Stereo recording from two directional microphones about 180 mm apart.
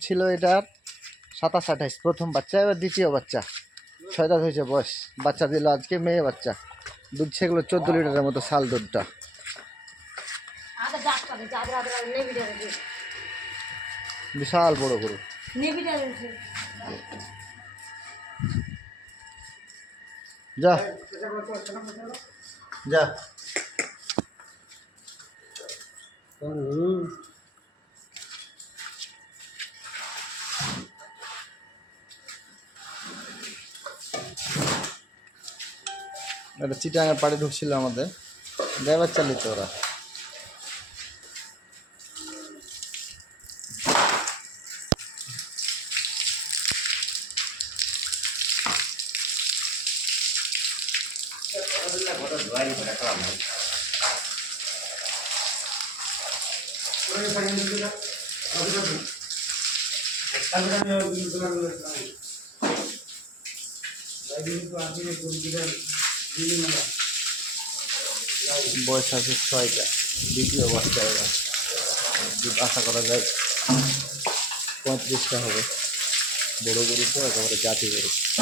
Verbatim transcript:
ছিল এটার সাতাশ আঠাইশ, প্রথম বাচ্চা, এবার দ্বিতীয় বাচ্চা, ছয় দাঁত হয়েছে বয়স, বাচ্চা দিল আজকে, মেয়ে বাচ্চা, দুধ সেগুলো চোদ্দো লিটারের মতো শাল দুধটা। বিশাল বড় গরু, যা যা এটা চিটাঙের পাড়ে ঢুকছিল আমাদের, ড্রাইভার চালিত ওরা। বয়স আছে ছয়টা, দ্বিতীয় বাচ্চা, এবার দুধ আশা করা যায় পঁয়ত্রিশটা হবে। বড় গরু তো একেবারে জাতি গরু।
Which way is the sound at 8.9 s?
10° right (ahead or behind).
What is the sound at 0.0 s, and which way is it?
Speech, 5° right (ahead or behind).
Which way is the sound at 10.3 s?
20° right (ahead or behind).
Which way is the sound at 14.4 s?
5° right (ahead or behind).